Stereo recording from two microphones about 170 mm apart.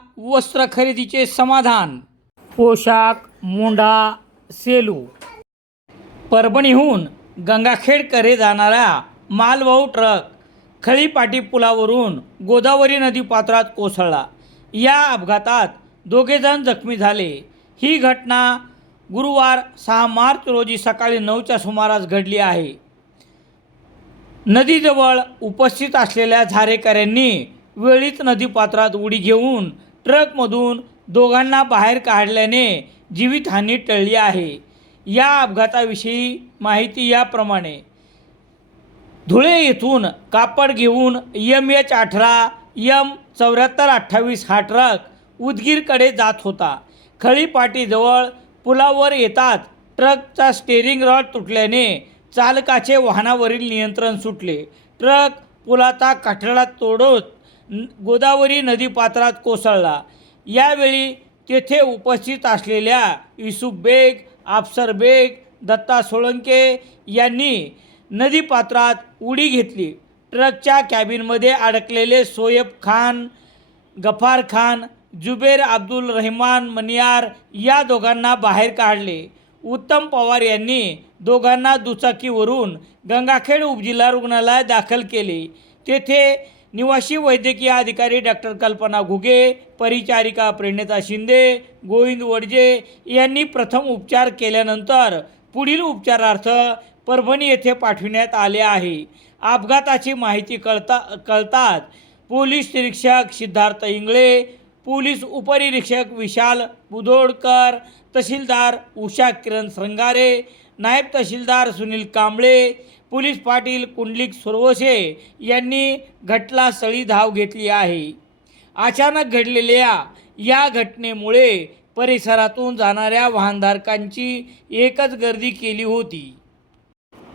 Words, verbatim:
वस्त्र खरेदीचे समाधान. पोशाख मोंढा सेलू. परभणीहून गंगाखेडकडे जाणारा मालवाहू ट्रक खळीपाटी पुलावरून गोदावरी नदी पात्रात कोसळला. या अपघातात दोघेजण जखमी झाले. ही घटना गुरुवार सहा मार्च रोजी सकाळी नऊच्या सुमारास घडली आहे. नदीजवळ उपस्थित असलेल्या झारेकऱ्यांनी वेळीच नदीपात्रात उडी घेऊन ट्रकमधून दोघांना बाहेर काढल्याने जीवितहानी टळली आहे. या अपघाताविषयी माहिती याप्रमाणे. धुळे येथून कापड घेऊन एम एच अठरा एम चौऱ्याहत्तर अठ्ठावीस हा ट्रक उदगीरकडे जात होता. खळीपाटीजवळ पुलावर येताच ट्रकचा स्टेअरिंग रॉड तुटल्याने चालकाचे वाहनावरील नियंत्रण सुटले. ट्रक पुलाचा काठडा तोडत गोदावरी नदीपात्रात कोसळला. यावेळी तेथे उपस्थित असलेल्या युसुफ बेग, अफसर बेग, दत्ता सोळंके यांनी नदीपात्रात उडी घेतली. ट्रकच्या कॅबिनमध्ये अडकलेले सोयब खान, गफार खान, जुबेर अब्दुल रहमान मनियार या दोघांना बाहेर काढले. उत्तम पवार यांनी दोघांना दुचाकीवरून गंगाखेड उपजिल्हा रुग्णालयात दाखल केले. तेथे निवासी वैद्यकीय अधिकारी डॉक्टर कल्पना घुगे, परिचारिका प्रेरणा शिंदे, गोविंद वडजे यांनी प्रथम उपचार केल्यानंतर पुढील उपचारार्थ परभणी येथे पाठविण्यात आले आहे. अपघाताची माहिती कळता कळताच पोलीस निरीक्षक सिद्धार्थ इंगळे, पोलीस उपनिरीक्षक विशाल बुदोडकर, तहसीलदार उषा किरण श्रंगारे, नायब तहसीलदार सुनील कांबळे, पोलीस पाटील कुंडलिक सुरवसे यांनी घटनास्थळी धाव घेतली आहे. अचानक घडलेल्या या घटनेमुळे परिसरातून जाणाऱ्या वाहनधारकांची एकच गर्दी केली होती.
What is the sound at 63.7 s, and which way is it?
A man's voice, 30° right (ahead or behind).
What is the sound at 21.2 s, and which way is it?
Speech, 25° right (ahead or behind).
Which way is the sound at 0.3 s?
25° right (ahead or behind).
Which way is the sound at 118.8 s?
30° right (ahead or behind).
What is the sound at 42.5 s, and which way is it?
Speech, 25° right (ahead or behind).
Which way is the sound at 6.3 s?
25° right (ahead or behind).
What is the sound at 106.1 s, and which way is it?
A man's voice, 30° right (ahead or behind).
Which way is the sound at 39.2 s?
25° right (ahead or behind).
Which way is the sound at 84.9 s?
25° right (ahead or behind).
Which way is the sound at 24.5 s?
25° right (ahead or behind).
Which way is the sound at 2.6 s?
15° right (ahead or behind).